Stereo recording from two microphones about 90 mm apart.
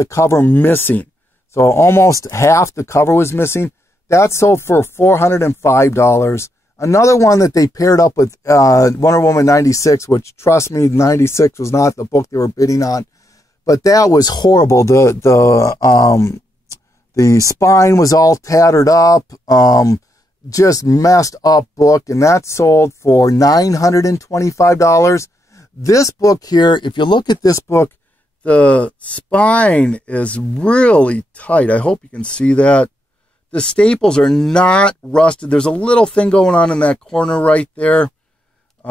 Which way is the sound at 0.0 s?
35° left (ahead or behind).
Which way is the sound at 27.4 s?
40° left (ahead or behind).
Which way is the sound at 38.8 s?
10° left (ahead or behind).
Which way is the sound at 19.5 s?
40° left (ahead or behind).